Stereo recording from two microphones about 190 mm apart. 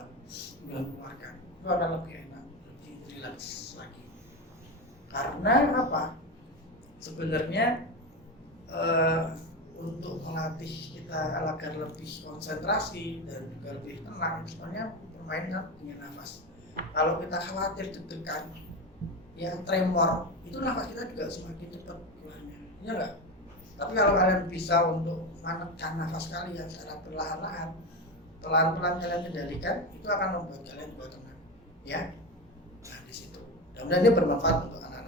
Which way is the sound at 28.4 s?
65° left (ahead or behind).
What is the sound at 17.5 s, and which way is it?
A man's voice, 60° left (ahead or behind).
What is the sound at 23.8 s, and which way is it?
A man's voice, 60° left (ahead or behind).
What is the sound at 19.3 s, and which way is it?
A man's voice, 60° left (ahead or behind).